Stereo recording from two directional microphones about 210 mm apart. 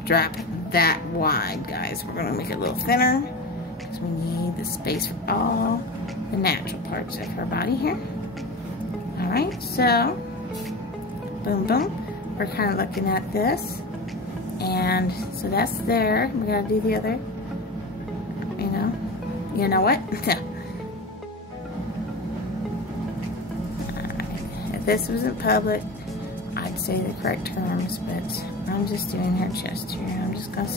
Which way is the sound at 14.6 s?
50° left (ahead or behind).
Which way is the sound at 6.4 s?
50° left (ahead or behind).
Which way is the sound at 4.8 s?
50° left (ahead or behind).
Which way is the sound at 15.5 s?
50° left (ahead or behind).